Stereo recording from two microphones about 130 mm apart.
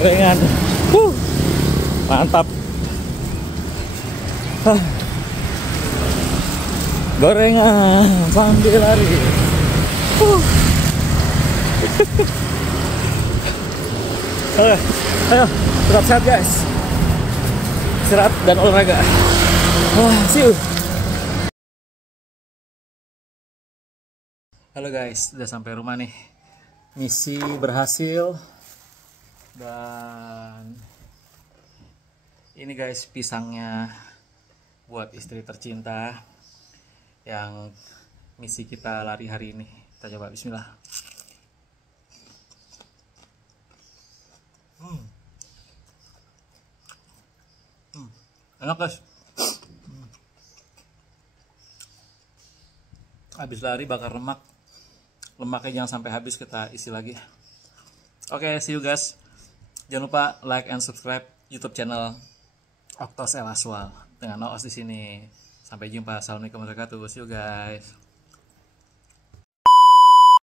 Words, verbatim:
Ringan. Huh. Mantap. Huh. Gorengan sambil lari. Huh. Oke, ayo tetap sehat guys. Istirahat dan olahraga. Wah, see you. Halo guys, udah sampai rumah nih. Misi berhasil. Dan ini guys pisangnya buat istri tercinta yang misi kita lari hari ini. Kita coba, bismillah. Hmm. Hmm. Enak guys. Hmm. Habis lari bakar lemak. Lemaknya jangan sampai habis, kita isi lagi. Oke, okay, see you guys. Jangan lupa like and subscribe YouTube channel Oktos El Aswal dengan Noos di sini. Sampai jumpa. Assalamualaikum warahmatullahi wabarakatuh. See you guys.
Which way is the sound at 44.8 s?
25° left (ahead or behind).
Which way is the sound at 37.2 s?
20° left (ahead or behind).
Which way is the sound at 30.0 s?
10° right (ahead or behind).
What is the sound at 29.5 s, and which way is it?
Speech, 20° right (ahead or behind).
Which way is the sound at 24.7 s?
15° left (ahead or behind).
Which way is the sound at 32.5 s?
15° left (ahead or behind).